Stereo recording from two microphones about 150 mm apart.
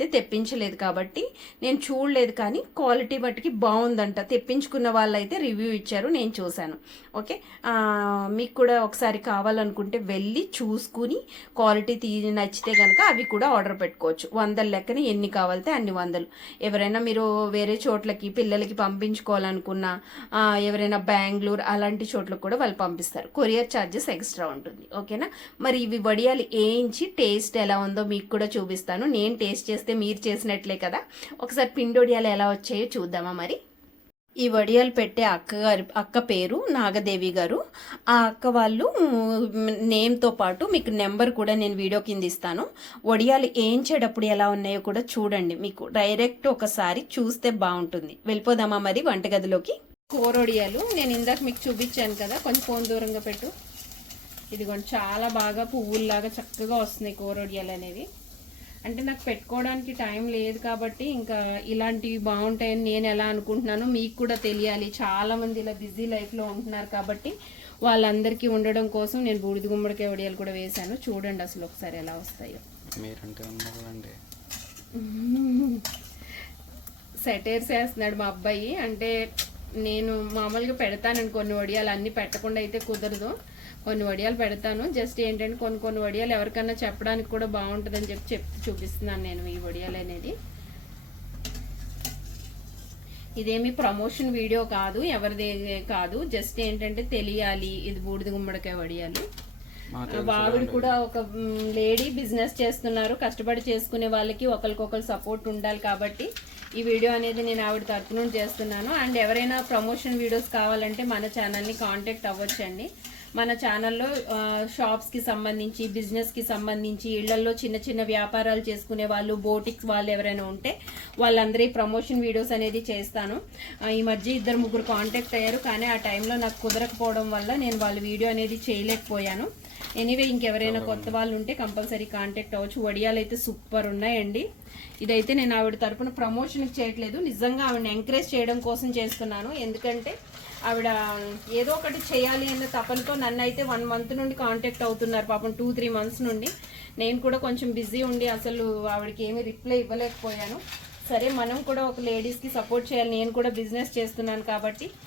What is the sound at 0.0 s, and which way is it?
A woman's voice, 5° right (ahead or behind).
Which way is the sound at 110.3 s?
45° left (ahead or behind).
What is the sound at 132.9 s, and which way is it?
A woman's voice, 55° left (ahead or behind).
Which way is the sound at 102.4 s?
45° left (ahead or behind).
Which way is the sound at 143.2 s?
25° left (ahead or behind).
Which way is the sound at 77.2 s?
65° left (ahead or behind).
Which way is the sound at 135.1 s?
65° left (ahead or behind).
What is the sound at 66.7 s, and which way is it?
A woman's voice, 50° left (ahead or behind).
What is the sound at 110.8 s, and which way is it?
A woman's voice, 45° left (ahead or behind).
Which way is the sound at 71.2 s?
75° left (ahead or behind).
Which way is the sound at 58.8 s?
60° left (ahead or behind).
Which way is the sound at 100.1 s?
60° left (ahead or behind).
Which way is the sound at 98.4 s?
75° left (ahead or behind).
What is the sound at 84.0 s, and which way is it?
A woman's voice, 75° left (ahead or behind).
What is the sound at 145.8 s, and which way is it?
A woman's voice, 45° left (ahead or behind).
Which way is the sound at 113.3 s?
45° left (ahead or behind).